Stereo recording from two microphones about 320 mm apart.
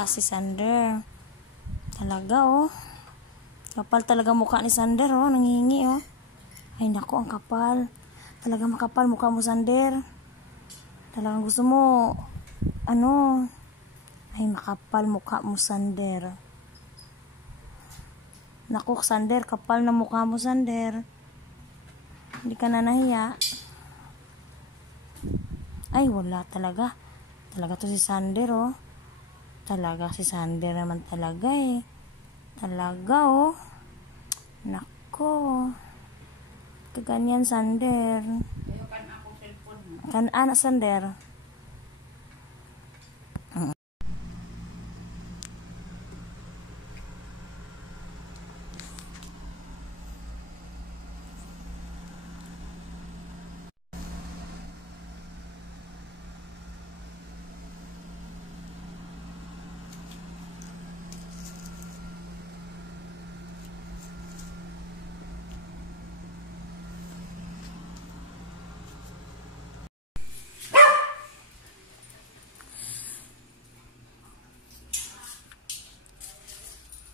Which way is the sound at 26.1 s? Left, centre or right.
Left.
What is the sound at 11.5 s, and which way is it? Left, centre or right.
A woman's voice, left.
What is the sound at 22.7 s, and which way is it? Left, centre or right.
Speech, centre.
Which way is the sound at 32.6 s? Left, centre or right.
Left.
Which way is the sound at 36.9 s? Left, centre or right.
Left.